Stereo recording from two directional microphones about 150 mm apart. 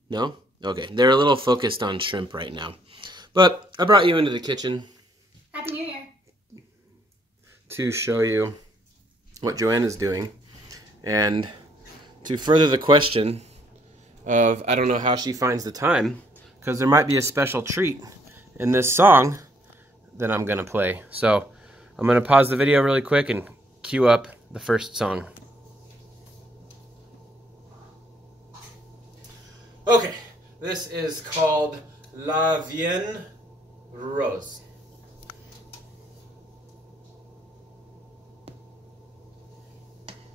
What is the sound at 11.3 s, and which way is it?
Speech, 35° right (ahead or behind).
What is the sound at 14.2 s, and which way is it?
Speech, 55° right (ahead or behind).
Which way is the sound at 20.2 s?
15° right (ahead or behind).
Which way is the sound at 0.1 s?
30° right (ahead or behind).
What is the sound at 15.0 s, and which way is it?
Speech, 25° right (ahead or behind).